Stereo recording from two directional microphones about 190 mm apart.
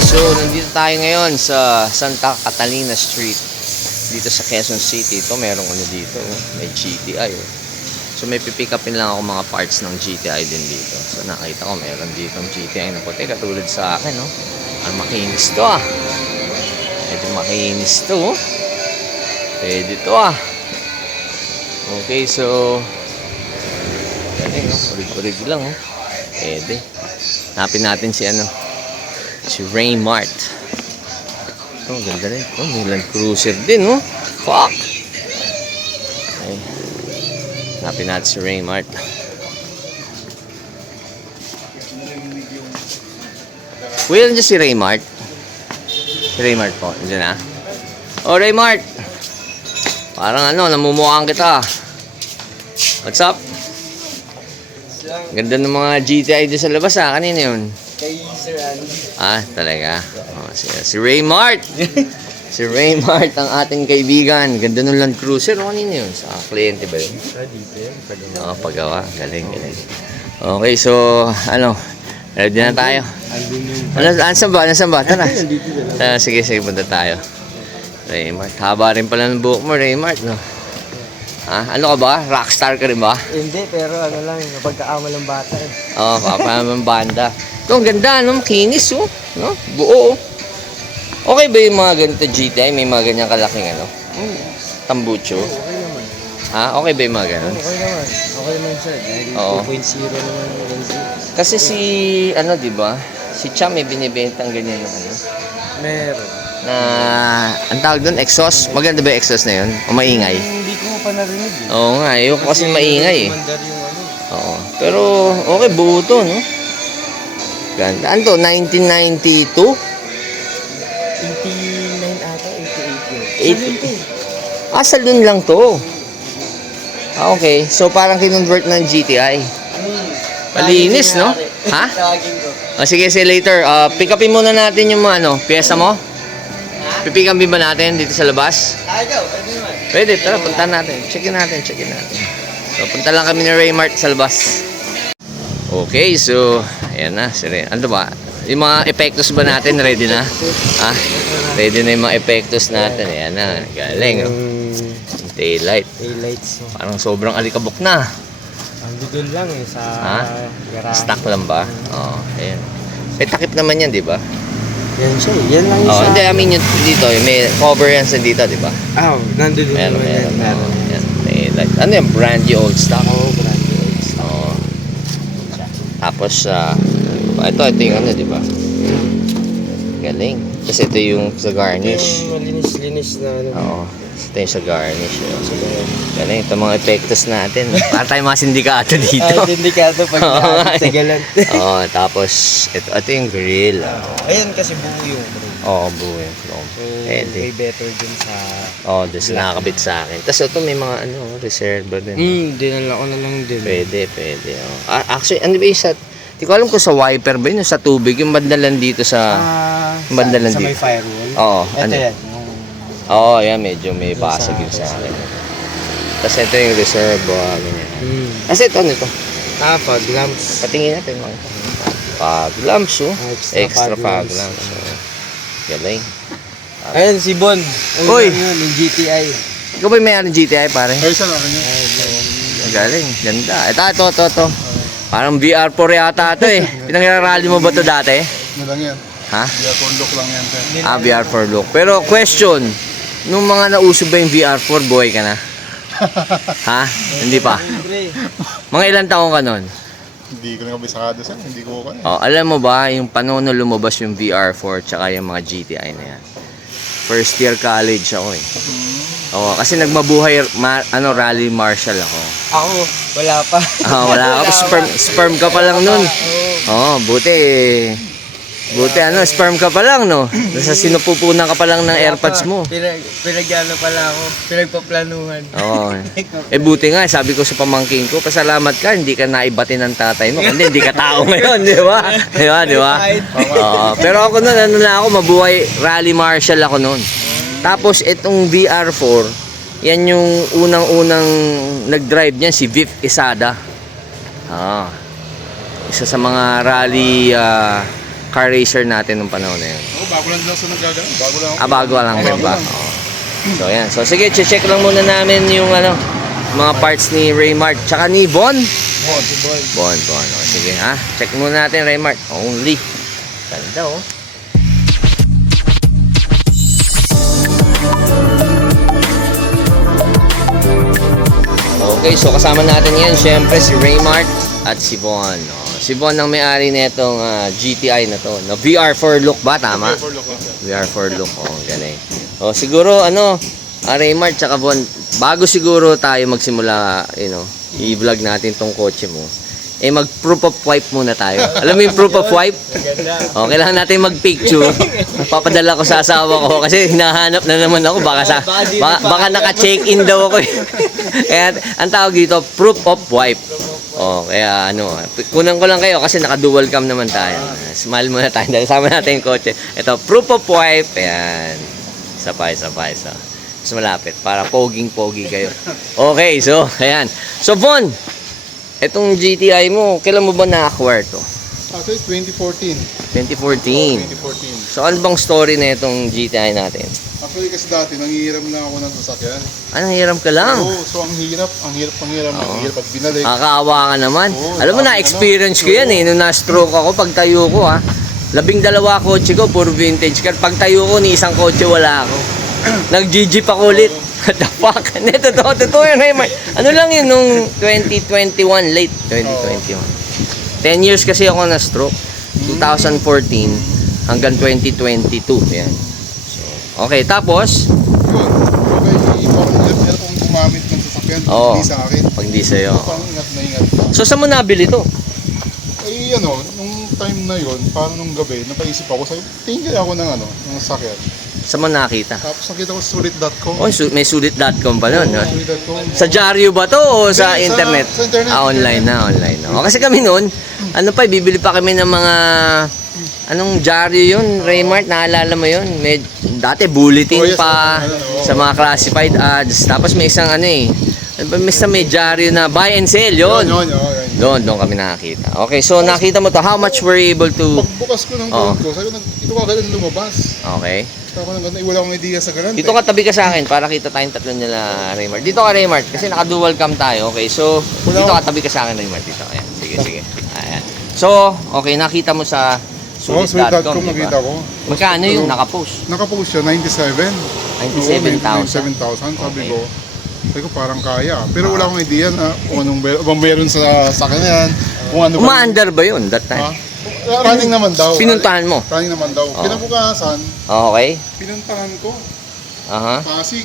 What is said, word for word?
So, nandito tayo ngayon sa Santa Catalina Street dito sa Quezon City. Ito, merong ano dito, may G T I. So, may pipick upin lang ako mga parts ng G T I din dito. So, nakita ko meron dito ng G T I na puti, katulad sa akin, no? Ang makinis to, ah. Medyo makinis to, oh. Pwede to, ah. Okay, so galing, no? Urig-urig lang, oh. Pwede. Hanapin natin si ano, si Raymart. Oh, ganda rin. Oh, may Land Cruiser din, oh. Fuck! Okay. Hanapin natin si Raymart. Kuya, nandiyan si Raymart. Si Raymart po. Nandiyan na. Oh, Raymart! Parang ano, namumuhaan kita. What's up? Ganda ng mga G T I dyan sa labas, ha? Kanina yun? Kay Sir Andy. Ah, talaga? Oh, si, si Raymart! Si Raymart, ang ating kaibigan. Ganda ng Land Cruiser. O, kanina yun? Sa kliyente ba yun? Sa dito yun. Oo, paggawa. Galing, galing. Okay, so, ano, ready na tayo. Ano, nasan ba? Nasan ba? Tara. Tara, sige, sige, punta tayo. Raymart. Haba rin pala ng buhok mo, Raymart, no? Ah, ano ka ba? Rockstar ka rin ba? Hindi, pero ano lang, napagkaamal ng bata eh. Oo, oh, papaamal ng banda. Ito, ang ganda, no? Kinis, oh. No? Buo, oh. Okay ba yung mga ganito G T I? May mga ganyang kalaking, ano? Hmm. Tambucho? Oo, okay naman. Ah, okay ba yung mga ganon? Okay naman. Okay naman, sir. two point oh naman yung benzine. Kasi si, ano, di ba? Si Cham may binibentang ganyan na, ano? Meron. Na, ang tawag doon, exhaust. Maganda ba yung exhaust na yun? O maingay? Hindi ko pa narinig eh. Oo nga, ayoko kasi, kasi maingay eh. Yung ano. Oo. Pero, okay, buo to, no? Ganda. Ano to? nineteen ninety-two? eighty-nine ata, eighty-eight yun. Ah, saloon lang to. Ah, okay. So, parang kinonvert ng G T I. Malinis, no? Ha? O, sige, see later. Uh, pick upin muna natin yung mga, ano, pyesa mo. Pipick upin ba natin dito sa labas? Pwede, tara, punta natin. Checkin natin, checkin natin. So, punta lang kami ni Raymart sa labas. Okay, so, ayan na. Sire. Ano ba? Yung mga epektos ba natin, ready na? Ha? Ready na yung mga epektos natin. Ayan na, galing. Oh. Taillight. Taillights. Parang sobrang alikabok na. Ang bidol lang eh, sa garage. Stock lang ba? Oo, oh, ayan. May takip naman yan, di ba? Yan siya, yan lang yung oh, sa... Hindi, I mean yung dito, may cover yan sa dito, di ba? Ah, oh, nandun din naman yan. Meron, yan. Taillight. Ano yung brand new old stock? Oo, oh, brand new old stock. Oh. Tapos, uh, ito, ito yung ano, di ba? Galing. Tapos ito yung sa garnish. Yung malinis-linis na ano. Oo. Ito yung sa garnish. Yun. Galing. Ito mga epektos natin. Para tayo mga sindikato dito. Ah, sindikato pag sa galant. Oo. Tapos, ito, ito yung grill. Oh. Ayan kasi buo yung grill. Oo, buo yung chrome. So, way better dun sa... Oo, dun sa nakakabit sa akin. Tapos ito may mga ano, reserva din. Hmm, dinala ko na lang din. Pwede, pwede. Oh. Actually, ano ba yung sa... Hindi ko alam kung sa wiper ba yun, sa tubig, yung bandalan dito sa... Uh, bandalan sa, dito. Sa may firewall? Oo. Ito ano? Yan. Oo, yan, medyo may basag yun sa akin. Tapos ito yung reserve, oh, ganyan. Mm. Kasi ito, ano ito? Ah, fog lamps. Patingin natin mga ito. Fog lamps, oh. Ah, extra, extra fog lamps. Oh. Galing. Ah. Ayun, si Bon. Uy! Yun, yung G T I. Ikaw ba yung may G T I, pare? Ay, saan ako niya? Galing, ganda. Ito, ito, ito, ito. Parang V R four yata ito eh. Pinangyarali mo ba ito dati? Ano lang yan? Ha? V R four look lang yan. Sir. Ah, V R four look. Pero question, nung mga nauso ba yung V R four, buhay ka na? Ha? Hindi pa? Mga ilang taong ka nun? Hindi ko na kabisado sir, hindi ko kaya. Oh, alam mo ba, yung panahon na lumabas yung V R four tsaka yung mga G T I na yan. First year college ako eh. Hmm. Oo, kasi nagmabuhay, ma, ano, rally marshal ako. Ako, wala pa. Oh, wala ka, sperm, sperm ka pa lang nun. Oo, oh, buti Buti ano, sperm ka pa lang, no? Nasa sinupupunan ka pa lang ng AirPods mo. Pinag, pinag-ano pala ako, pinagpaplanuhan. Oo. Eh buti nga, sabi ko sa pamangking ko, pasalamat ka, hindi ka naibatin ng tatay mo. Hindi, hindi ka tao ngayon, di ba? Di ba, di ba? Oo. Pero ako nun, ano na ako, mabuhay, rally marshal ako nun. Tapos itong V R four, yan yung unang-unang nag-drive niyan, si Viv Isada. Ah. Isa sa mga rally uh, car racer natin nung panahon na yun. Oo, oh, bago lang lang sa nagagano. Bago lang. Ah, bago lang rin ba? Oh. So, yan. So, sige, check lang muna namin yung ano, mga parts ni Raymart. Tsaka ni Von. Von. Von, Von. O, sige, ha? Check muna natin, Raymart. Only. Ganda, oh. Okay, so kasama natin yan, syempre, si Raymart at si Von. Oh. Si Von ang may-ari nitong uh, G T I na to. No, V R four look ba? Tama? V R four look. V R four look. Oh, galing. Oh, siguro, ano, uh, Raymart tsaka Von, bago siguro tayo magsimula, you know, i-vlog natin tong kotse mo, eh mag-proof of wipe muna tayo. Alam mo yung proof of wipe? Oh, kailangan natin mag-picture. Papadala ko sa asawa ko kasi hinahanap na naman ako. Baka, sa, baka, baka naka-check-in daw ako. Kaya ang tawag dito, proof of wipe. Oh, kaya ano, kunan ko lang kayo kasi naka-dual cam naman tayo. Smile muna tayo dahil sama natin yung kotse. Ito, proof of wipe. Ayan. Isa pa, isa pa, isa. Mas malapit para poging-pogi kayo. Okay, so, ayan. So, Von, itong G T I mo, kailan mo ba na-acquire to? Actually, twenty fourteen. twenty fourteen. Oh, twenty fourteen. So, ano bang story na itong G T I natin? Actually, kasi dati, nangihiram na ako ng sasakyan. Ah, nangihiram ka lang? Oo, so ang hirap, ang hirap, ang hirap, ang hirap pag binalik. Nakakaawa ka naman. Oo, alam mo na, experience ko yan eh, nung na-stroke ako, pagtayo ko ha. Labing dalawa kotse ko, puro vintage car. Pagtayo ko, ni isang kotse wala ako. Nag-G-Jeep ako ulit. What the fuck? Hindi, totoo, totoo yun, Raymart. Ano lang yun nung twenty twenty-one, late twenty twenty-one. ten years kasi ako na-stroke. twenty fourteen hanggang twenty twenty-two. Yan. So, okay, tapos? Yun. Okay, iba kong gumamit ng sasakyan. Oo. Hindi sa akin. Pag hindi sa'yo. Ingat na ingat pa. So, saan mo nabili to? Eh, ano, nung time na yun, parang nung gabi, napaisip ako, sabi, tingin ako ng ano, ng sasakyan. Saan mo nakita? Tapos nakita ko sa sulit dot com. Oh, su may sulit dot com pa nun. Oh, sulit dot com. Sa dyaryo ba to o sa, sa internet? Sa internet. Ah, online internet. na, online na. Oh, kasi kami noon, ano pa, bibili pa kami ng mga, anong dyaryo yun, Raymart, naalala mo yun? May, dati bulletin oh, yes, pa oh, oh, sa mga classified ads. Tapos may isang ano eh, basta may dyaryo na buy and sell, yun. Yun, yun, yun. Doon, doon kami nakakita. Okay, so nakita mo to, how much were you able to... Pagbukas ko ng oh. ko, sabi ko, ito ka agad lumabas. Okay. Tapos wala akong idea sa ganun. Dito ka, tabi ka sa akin para kita tayong tatlo nila, Raymart. Dito ka, Raymart, kasi naka-dual cam tayo. Okay, so dito ka, tabi ka sa akin, Raymart. Dito, ayan. Sige, sige. Ayan. So, okay, nakita mo sa sulit dot com, nakita ko. Magkano yun? Nakapost? Nakapost siya, ninety-seven. ninety-seven thousand. ninety-seven thousand, sabi ko. Sabi ko parang kaya. Pero wala akong idea na kung anong meron sa sakin yan. Uma-under ba yun that time? Ha? Running naman daw. Pinuntahan mo? Running naman daw. Oh. Kinabukasan. Okay. Pinuntahan ko. Aha. Pasig.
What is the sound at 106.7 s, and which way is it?
Speech, centre (ahead or behind).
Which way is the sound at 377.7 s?
50° left (ahead or behind).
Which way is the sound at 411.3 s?
Centre (ahead or behind).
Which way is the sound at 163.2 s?
5° left (ahead or behind).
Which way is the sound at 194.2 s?
35° left (ahead or behind).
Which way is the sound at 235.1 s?
10° left (ahead or behind).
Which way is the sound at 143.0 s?
5° left (ahead or behind).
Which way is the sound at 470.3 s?
10° left (ahead or behind).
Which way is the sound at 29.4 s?
Centre (ahead or behind).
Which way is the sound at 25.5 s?
5° right (ahead or behind).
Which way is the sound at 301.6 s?
10° left (ahead or behind).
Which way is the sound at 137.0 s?
5° left (ahead or behind).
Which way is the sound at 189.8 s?
20° left (ahead or behind).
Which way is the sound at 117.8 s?
15° left (ahead or behind).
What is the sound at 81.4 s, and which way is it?
Speech, 5° left (ahead or behind).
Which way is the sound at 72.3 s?
5° left (ahead or behind).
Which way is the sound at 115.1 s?
Centre (ahead or behind).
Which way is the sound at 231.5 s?
60° left (ahead or behind).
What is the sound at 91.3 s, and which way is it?
Speech, 5° left (ahead or behind).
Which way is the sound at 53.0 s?
5° left (ahead or behind).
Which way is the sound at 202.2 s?
50° left (ahead or behind).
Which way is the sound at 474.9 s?
Centre (ahead or behind).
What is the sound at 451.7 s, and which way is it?
A man's voice, 50° left (ahead or behind).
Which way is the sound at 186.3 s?
5° left (ahead or behind).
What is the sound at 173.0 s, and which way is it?
Speech, 45° left (ahead or behind).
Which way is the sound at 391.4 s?
10° left (ahead or behind).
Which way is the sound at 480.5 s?
5° left (ahead or behind).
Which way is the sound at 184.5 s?
5° left (ahead or behind).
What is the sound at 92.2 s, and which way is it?
Speech, 15° left (ahead or behind).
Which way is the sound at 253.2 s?
10° left (ahead or behind).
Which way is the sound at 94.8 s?
Centre (ahead or behind).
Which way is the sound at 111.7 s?
5° left (ahead or behind).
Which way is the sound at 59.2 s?
5° left (ahead or behind).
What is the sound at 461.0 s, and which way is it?
Speech, centre (ahead or behind).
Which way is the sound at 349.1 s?
5° left (ahead or behind).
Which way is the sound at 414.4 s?
5° left (ahead or behind).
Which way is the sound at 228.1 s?
15° left (ahead or behind).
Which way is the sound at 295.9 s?
10° left (ahead or behind).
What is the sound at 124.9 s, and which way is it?
Speech, 15° left (ahead or behind).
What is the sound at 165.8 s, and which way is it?
Speech, centre (ahead or behind).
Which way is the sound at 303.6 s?
10° left (ahead or behind).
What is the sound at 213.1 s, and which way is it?
Speech, centre (ahead or behind).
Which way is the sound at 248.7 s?
10° left (ahead or behind).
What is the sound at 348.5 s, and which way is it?
Speech, 10° right (ahead or behind).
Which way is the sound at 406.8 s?
5° left (ahead or behind).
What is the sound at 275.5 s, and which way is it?
Speech, 10° left (ahead or behind).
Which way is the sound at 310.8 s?
10° left (ahead or behind).